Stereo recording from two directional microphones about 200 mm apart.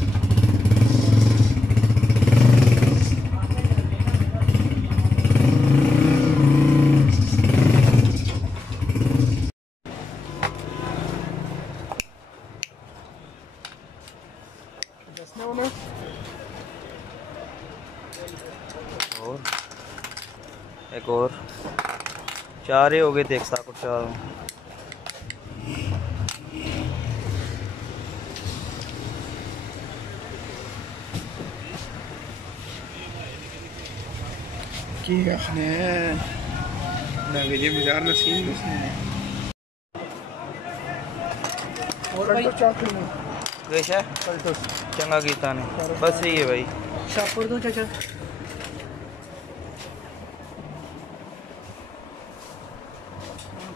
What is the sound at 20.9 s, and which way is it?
Speech, 5° right (ahead or behind).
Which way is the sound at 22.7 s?
5° right (ahead or behind).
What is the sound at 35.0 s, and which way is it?
Speech, 55° right (ahead or behind).